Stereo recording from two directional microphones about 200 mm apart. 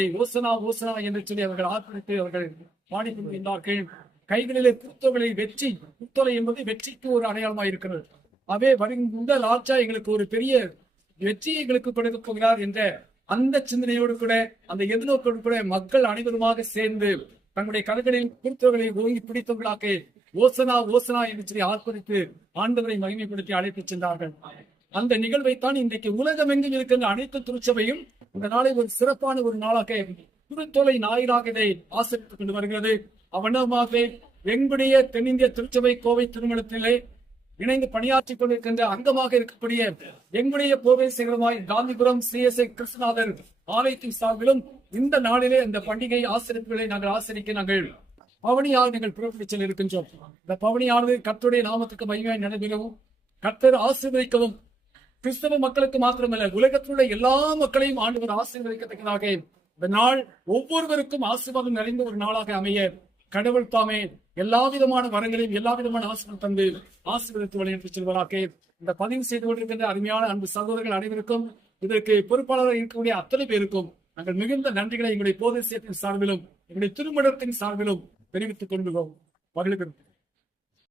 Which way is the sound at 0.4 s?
10° right (ahead or behind).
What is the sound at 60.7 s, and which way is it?
A man's voice, 5° right (ahead or behind).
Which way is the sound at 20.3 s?
10° right (ahead or behind).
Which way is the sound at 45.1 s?
10° right (ahead or behind).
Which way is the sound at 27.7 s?
10° right (ahead or behind).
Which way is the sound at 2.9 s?
5° right (ahead or behind).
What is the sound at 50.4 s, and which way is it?
A man's voice, 5° right (ahead or behind).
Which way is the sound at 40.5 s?
5° right (ahead or behind).